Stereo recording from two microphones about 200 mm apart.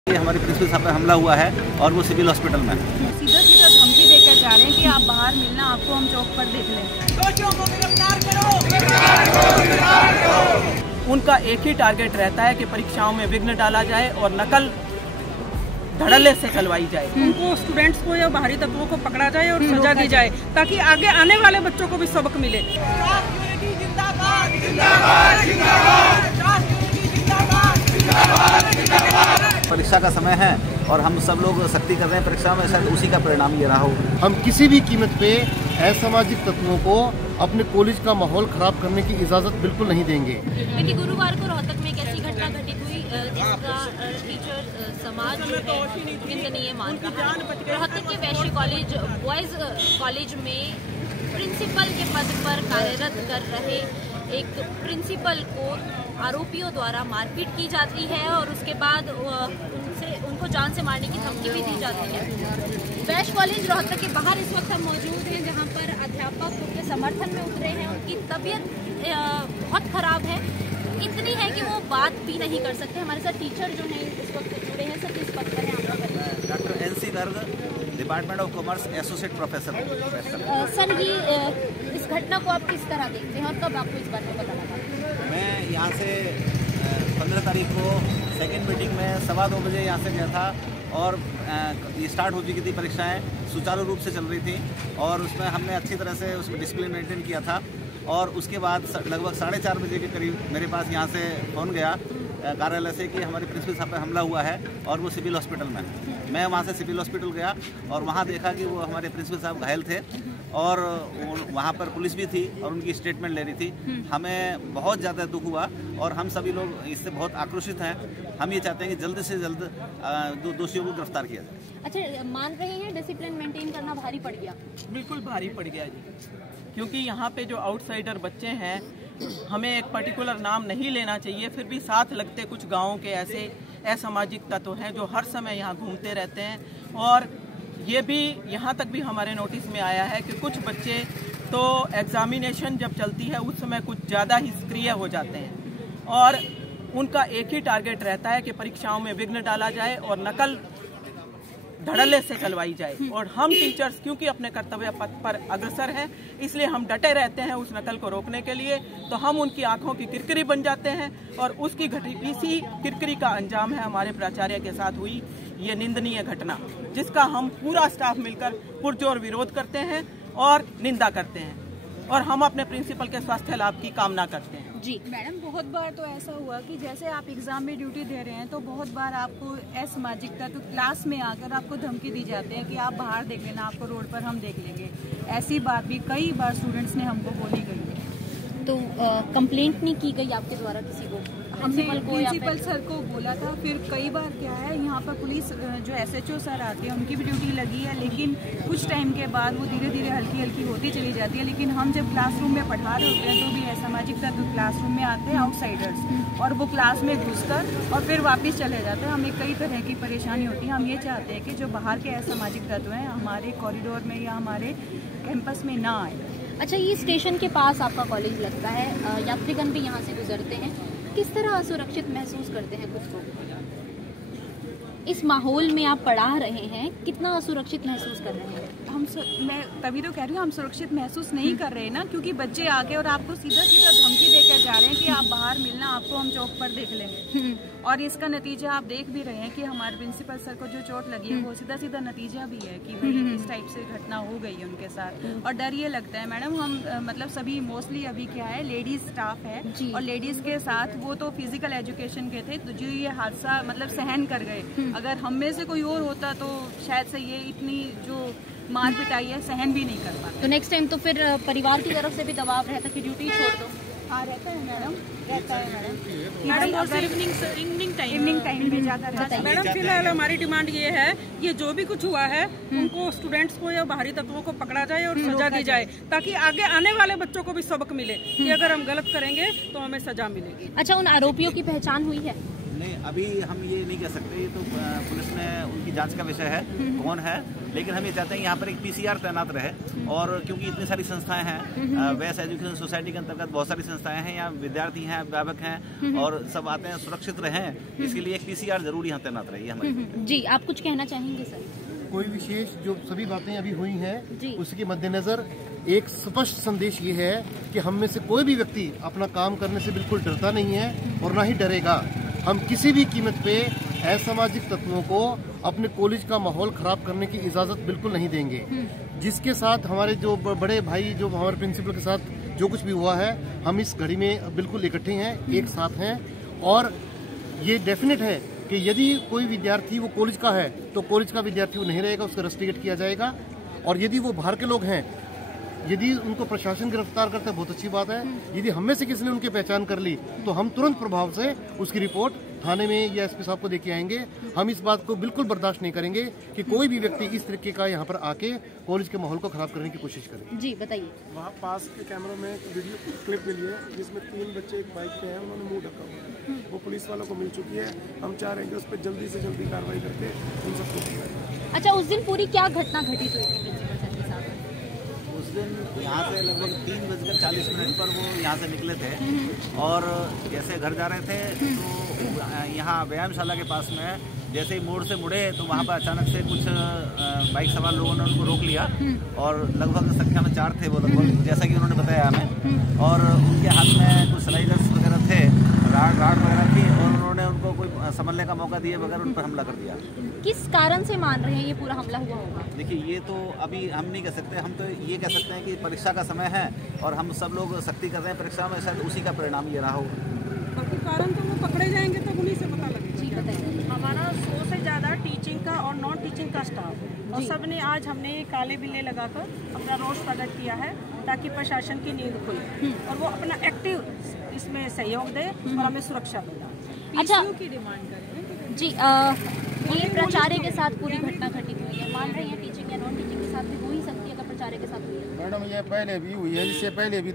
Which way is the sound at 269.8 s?
10° left (ahead or behind).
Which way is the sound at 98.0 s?
5° right (ahead or behind).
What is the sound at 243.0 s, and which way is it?
Speech, 45° left (ahead or behind).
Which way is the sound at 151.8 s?
10° right (ahead or behind).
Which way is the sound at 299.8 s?
40° left (ahead or behind).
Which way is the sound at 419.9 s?
5° left (ahead or behind).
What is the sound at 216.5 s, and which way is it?
Speech, 40° left (ahead or behind).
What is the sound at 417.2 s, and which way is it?
Speech, 30° left (ahead or behind).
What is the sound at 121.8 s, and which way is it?
A woman's voice, 35° left (ahead or behind).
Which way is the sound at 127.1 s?
5° right (ahead or behind).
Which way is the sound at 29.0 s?
45° right (ahead or behind).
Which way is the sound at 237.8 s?
10° right (ahead or behind).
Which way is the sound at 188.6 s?
40° left (ahead or behind).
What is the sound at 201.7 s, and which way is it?
Speech, 15° right (ahead or behind).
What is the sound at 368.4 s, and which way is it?
Speech, 10° right (ahead or behind).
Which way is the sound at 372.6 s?
10° right (ahead or behind).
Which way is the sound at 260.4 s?
50° left (ahead or behind).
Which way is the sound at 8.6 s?
50° right (ahead or behind).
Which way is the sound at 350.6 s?
40° left (ahead or behind).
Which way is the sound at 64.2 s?
30° left (ahead or behind).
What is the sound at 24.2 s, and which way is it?
Vehicle, 5° right (ahead or behind).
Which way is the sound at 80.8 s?
30° left (ahead or behind).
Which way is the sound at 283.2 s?
15° right (ahead or behind).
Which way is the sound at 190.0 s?
25° left (ahead or behind).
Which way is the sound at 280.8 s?
40° left (ahead or behind).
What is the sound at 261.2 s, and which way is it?
Speech, 40° left (ahead or behind).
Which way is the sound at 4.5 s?
10° right (ahead or behind).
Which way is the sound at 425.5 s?
15° right (ahead or behind).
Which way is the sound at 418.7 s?
20° left (ahead or behind).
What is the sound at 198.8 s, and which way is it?
Speech, 10° right (ahead or behind).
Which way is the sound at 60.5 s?
Centre (ahead or behind).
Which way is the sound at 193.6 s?
20° right (ahead or behind).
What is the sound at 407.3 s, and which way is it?
Speech, 10° right (ahead or behind).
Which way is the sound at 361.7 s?
35° left (ahead or behind).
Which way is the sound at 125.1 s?
15° right (ahead or behind).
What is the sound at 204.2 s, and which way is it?
Speech, 10° right (ahead or behind).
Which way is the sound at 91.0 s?
5° right (ahead or behind).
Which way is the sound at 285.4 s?
5° right (ahead or behind).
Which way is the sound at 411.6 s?
10° right (ahead or behind).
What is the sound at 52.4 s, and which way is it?
Speech, 5° right (ahead or behind).